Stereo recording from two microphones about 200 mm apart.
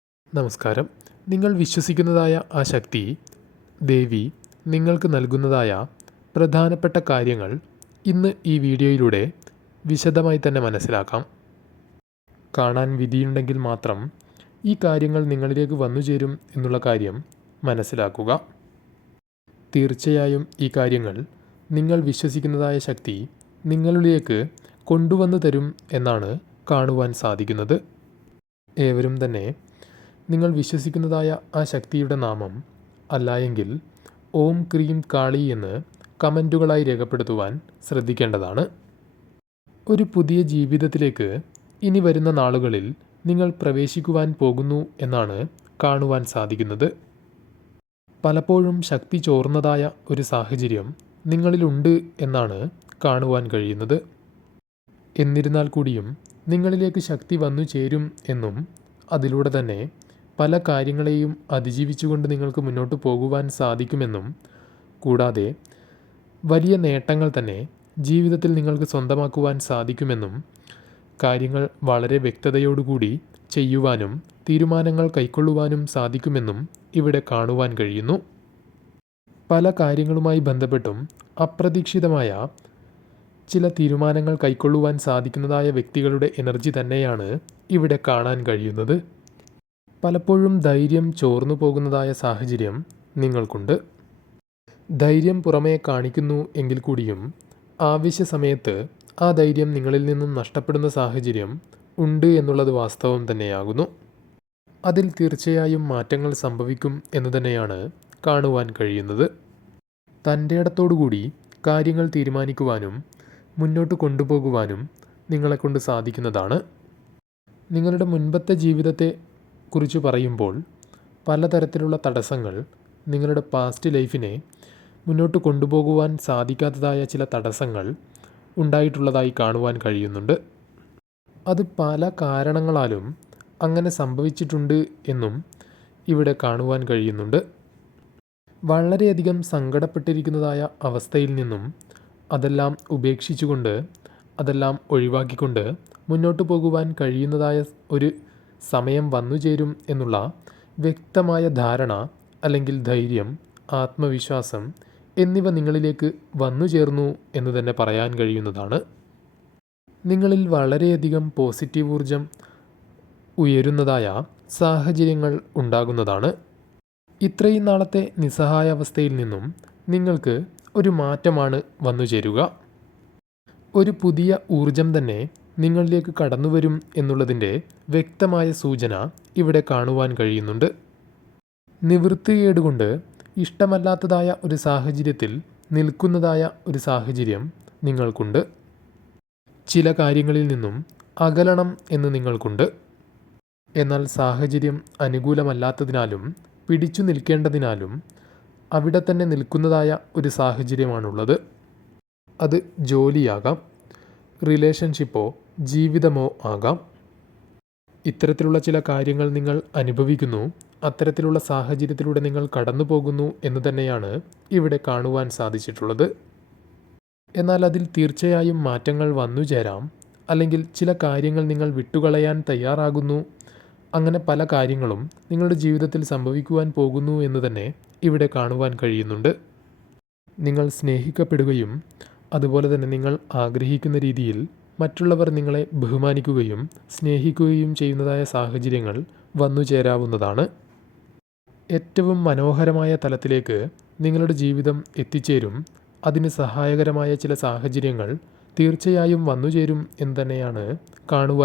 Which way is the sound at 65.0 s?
25° left (ahead or behind).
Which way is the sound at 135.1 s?
10° left (ahead or behind).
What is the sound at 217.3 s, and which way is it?
Speech, 25° left (ahead or behind).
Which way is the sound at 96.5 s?
20° left (ahead or behind).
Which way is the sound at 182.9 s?
20° left (ahead or behind).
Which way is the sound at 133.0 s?
20° left (ahead or behind).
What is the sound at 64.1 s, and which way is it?
Speech, 10° left (ahead or behind).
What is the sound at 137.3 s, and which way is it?
Speech, 25° left (ahead or behind).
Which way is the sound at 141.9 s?
25° left (ahead or behind).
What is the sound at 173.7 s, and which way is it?
Speech, 20° left (ahead or behind).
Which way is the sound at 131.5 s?
20° left (ahead or behind).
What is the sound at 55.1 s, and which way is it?
Speech, 30° left (ahead or behind).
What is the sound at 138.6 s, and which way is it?
Speech, 25° left (ahead or behind).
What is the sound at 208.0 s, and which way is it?
Speech, 30° left (ahead or behind).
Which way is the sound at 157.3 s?
25° left (ahead or behind).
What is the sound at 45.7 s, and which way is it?
Speech, 30° left (ahead or behind).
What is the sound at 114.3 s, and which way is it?
Speech, 20° left (ahead or behind).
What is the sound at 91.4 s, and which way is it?
Speech, 25° left (ahead or behind).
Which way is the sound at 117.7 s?
25° left (ahead or behind).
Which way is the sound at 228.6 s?
30° left (ahead or behind).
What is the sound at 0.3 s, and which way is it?
Speech, 35° left (ahead or behind).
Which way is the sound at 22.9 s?
25° left (ahead or behind).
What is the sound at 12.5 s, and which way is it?
Speech, 30° left (ahead or behind).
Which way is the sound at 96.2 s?
10° left (ahead or behind).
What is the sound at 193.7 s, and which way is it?
Speech, 25° left (ahead or behind).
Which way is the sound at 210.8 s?
25° left (ahead or behind).